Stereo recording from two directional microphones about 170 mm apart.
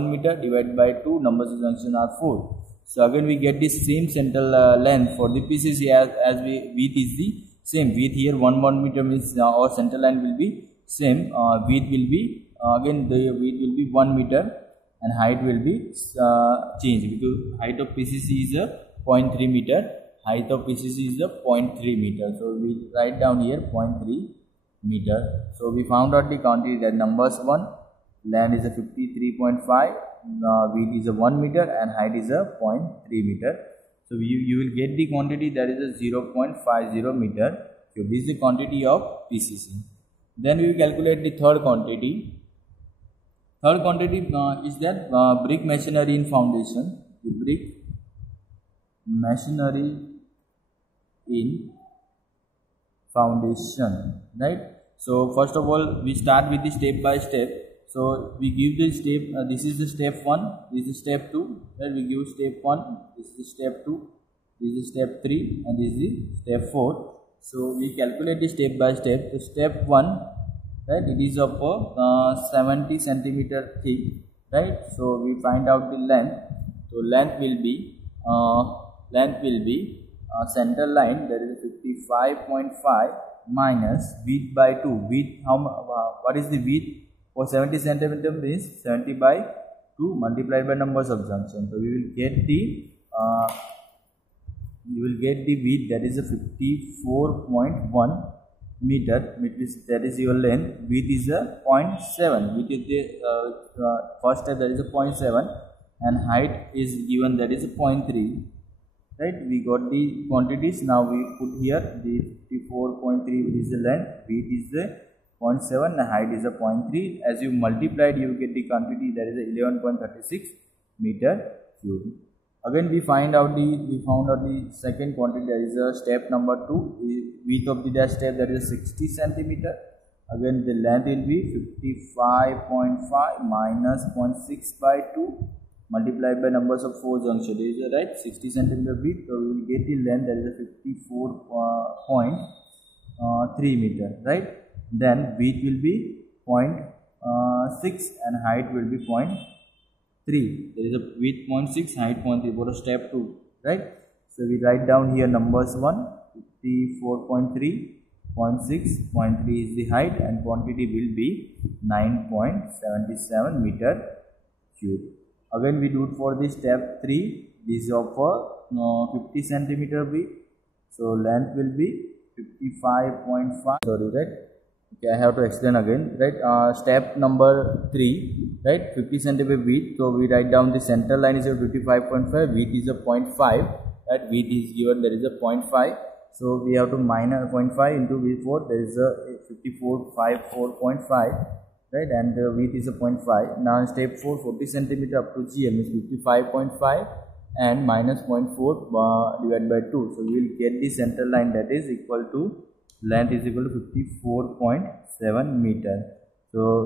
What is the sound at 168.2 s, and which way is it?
Speech, 30° right (ahead or behind).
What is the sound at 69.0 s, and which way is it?
A man's voice, 25° right (ahead or behind).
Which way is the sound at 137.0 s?
40° right (ahead or behind).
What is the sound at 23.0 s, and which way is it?
A man's voice, 25° right (ahead or behind).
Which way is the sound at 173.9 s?
20° right (ahead or behind).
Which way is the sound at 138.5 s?
25° right (ahead or behind).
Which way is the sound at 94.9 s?
20° right (ahead or behind).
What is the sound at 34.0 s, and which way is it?
A man's voice, 5° left (ahead or behind).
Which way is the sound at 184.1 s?
30° right (ahead or behind).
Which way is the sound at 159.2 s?
15° right (ahead or behind).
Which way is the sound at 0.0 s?
30° right (ahead or behind).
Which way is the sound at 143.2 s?
Centre (ahead or behind).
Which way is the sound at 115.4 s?
20° right (ahead or behind).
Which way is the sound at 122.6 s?
20° right (ahead or behind).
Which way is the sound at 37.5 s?
15° right (ahead or behind).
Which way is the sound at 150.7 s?
35° right (ahead or behind).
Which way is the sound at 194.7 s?
20° right (ahead or behind).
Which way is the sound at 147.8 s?
15° right (ahead or behind).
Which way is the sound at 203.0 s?
10° right (ahead or behind).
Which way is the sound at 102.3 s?
30° right (ahead or behind).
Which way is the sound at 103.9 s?
20° right (ahead or behind).